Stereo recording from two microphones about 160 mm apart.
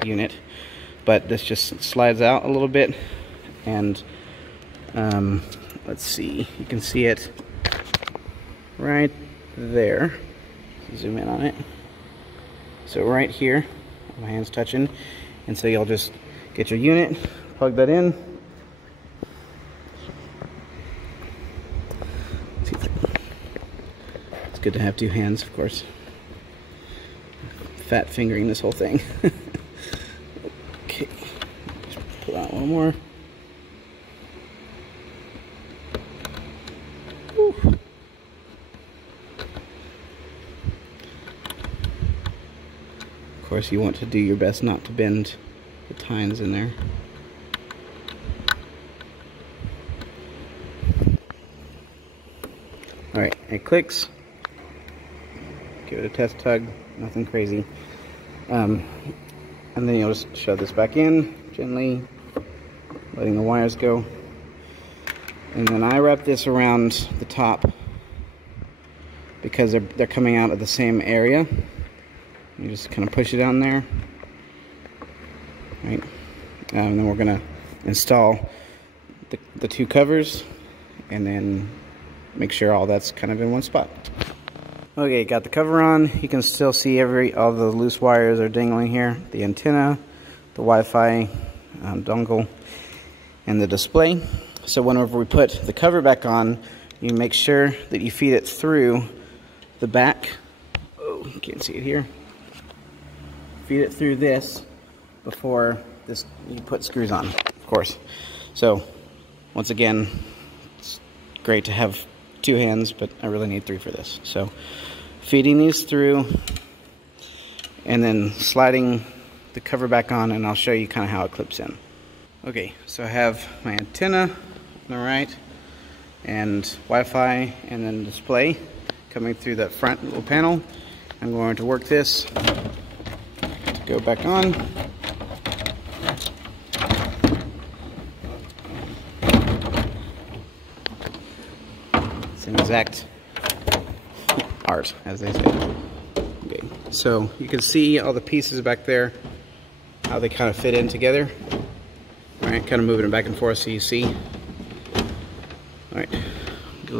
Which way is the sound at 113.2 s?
20° right (ahead or behind).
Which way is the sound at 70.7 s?
60° right (ahead or behind).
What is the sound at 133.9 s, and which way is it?
Speech, 25° right (ahead or behind).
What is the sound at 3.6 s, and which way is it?
Speech, 15° right (ahead or behind).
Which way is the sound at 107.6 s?
20° right (ahead or behind).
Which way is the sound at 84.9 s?
15° right (ahead or behind).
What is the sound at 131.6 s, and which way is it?
Speech, 20° right (ahead or behind).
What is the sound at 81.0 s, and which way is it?
Speech, 80° right.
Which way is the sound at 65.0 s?
35° right (ahead or behind).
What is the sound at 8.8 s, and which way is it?
Speech, 15° right (ahead or behind).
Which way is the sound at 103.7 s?
50° left (ahead or behind).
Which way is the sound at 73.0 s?
55° right (ahead or behind).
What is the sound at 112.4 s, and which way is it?
Speech, 40° right (ahead or behind).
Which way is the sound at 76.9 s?
50° right (ahead or behind).